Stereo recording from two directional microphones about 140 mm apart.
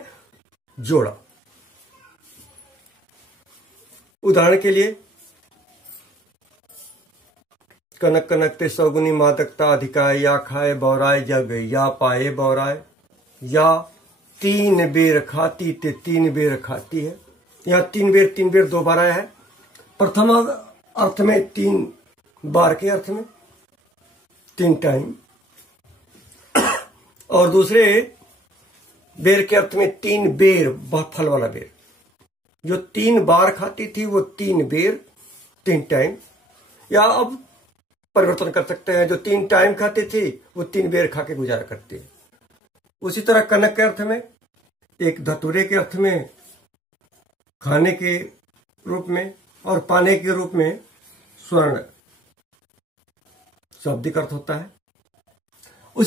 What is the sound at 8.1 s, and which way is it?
Speech, 30° left (ahead or behind).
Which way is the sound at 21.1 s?
20° left (ahead or behind).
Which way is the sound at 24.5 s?
20° left (ahead or behind).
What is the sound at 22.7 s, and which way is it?
Speech, 25° left (ahead or behind).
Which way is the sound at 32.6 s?
20° left (ahead or behind).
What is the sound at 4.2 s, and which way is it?
Speech, 25° left (ahead or behind).